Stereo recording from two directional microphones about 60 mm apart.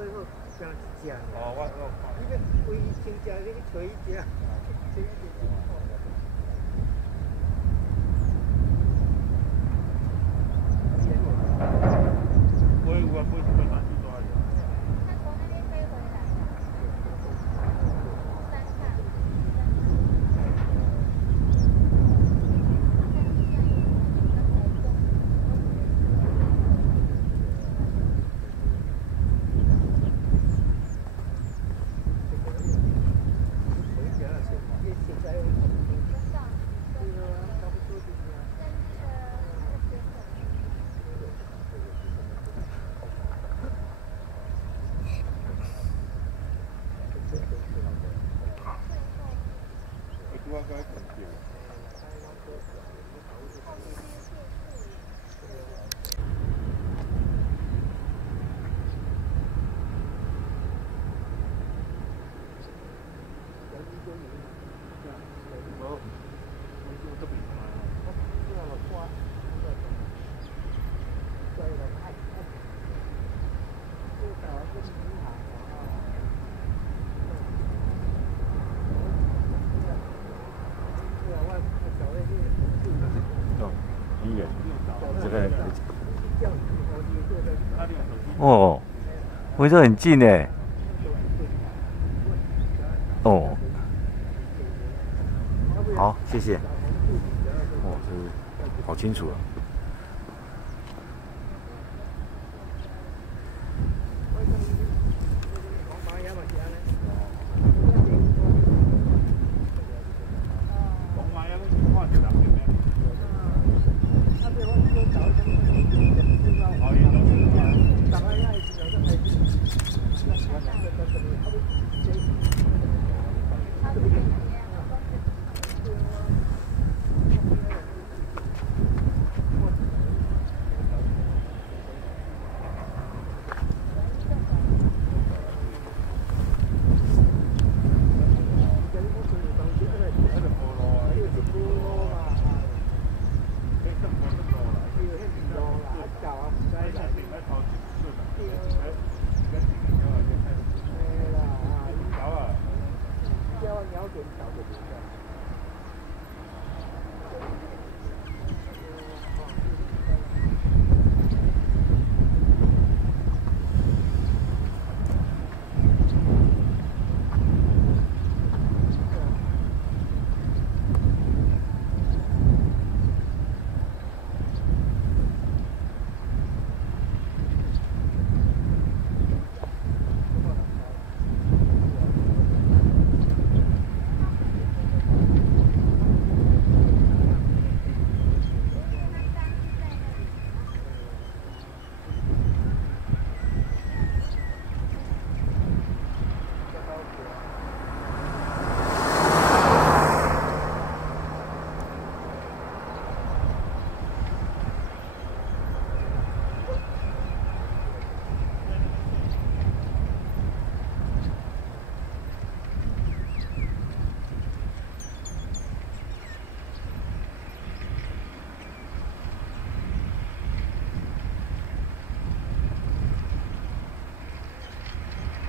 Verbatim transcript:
最后这样子讲。哦，我我。因为唯一请假，那个可以讲，这样子就好了。 我我不不拿去抓人。他从那边飞回来。三看。哦，我这很近哎。哦，好，谢谢。哦，这是好清楚啊。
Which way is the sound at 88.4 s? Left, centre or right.
Left.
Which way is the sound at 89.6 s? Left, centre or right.
Left.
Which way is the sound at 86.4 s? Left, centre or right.
Right.